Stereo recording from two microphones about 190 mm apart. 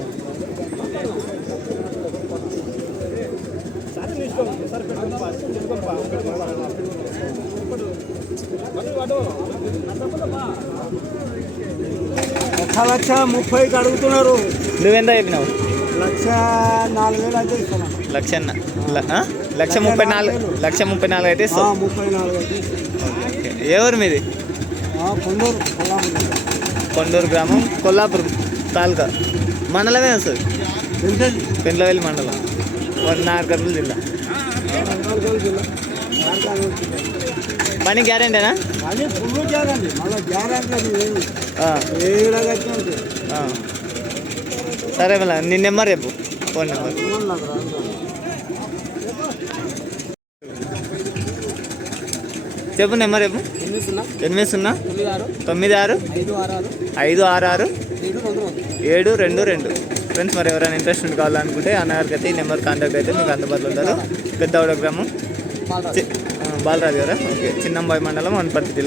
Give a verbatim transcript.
ఒక లక్ష ముప్పై అడుగుతున్నారు. నువ్వెంత చెప్పినావు? లక్ష నాలుగు వేలు అయితే ఇస్తాను. లక్ష లక్ష ముప్పై నాలుగు లక్ష ముప్పై నాలుగు అయితే ఇస్తాను. ముప్పై నాలుగు అయితే ఎవరు మీది? కొండూరు కొండూరు గ్రామం, కొల్లాపూర్ తాలూకా, మండలమే వస్తుంది. పెండ్లవెల్లి మండలం, నాగర్కర్నూలు జిల్లా. పని గ్యారెంటీనా? సరే మళ్ళీ నీ నెంబర్ చెప్పు, ఫోన్ నెంబర్. చెప్పు నెంబర్ చెప్పు. ఎనిమిది సున్నా తొమ్మిది ఆరు ఐదు ఆరు ఆరు ఏడు రెండు రెండు. ఫ్రెండ్స్, మరి ఎవరైనా ఇంట్రెస్ట్ ఉండి కావాలనుకుంటే అన్నగారికి అయితే ఈ నెంబర్ కాంటాక్ట్ అయితే మీకు అందుబాటులో ఉంటారు. పెద్దవాడ గ్రామం, బాలరాజు గారా? ఓకే, చిన్నంబాయి మండలం, వనపర్తి జిల్లా.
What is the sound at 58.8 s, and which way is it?
Speech, 5° left (ahead or behind).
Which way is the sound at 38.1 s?
20° left (ahead or behind).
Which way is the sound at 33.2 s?
10° right (ahead or behind).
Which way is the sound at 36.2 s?
70° left (ahead or behind).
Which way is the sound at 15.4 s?
60° left (ahead or behind).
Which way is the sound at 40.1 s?
65° left (ahead or behind).